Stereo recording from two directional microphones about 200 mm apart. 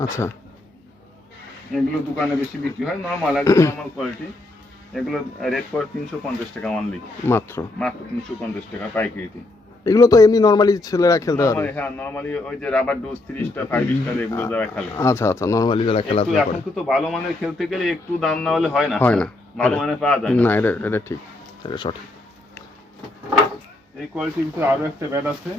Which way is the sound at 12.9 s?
10° left (ahead or behind).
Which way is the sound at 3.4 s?
15° left (ahead or behind).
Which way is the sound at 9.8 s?
15° left (ahead or behind).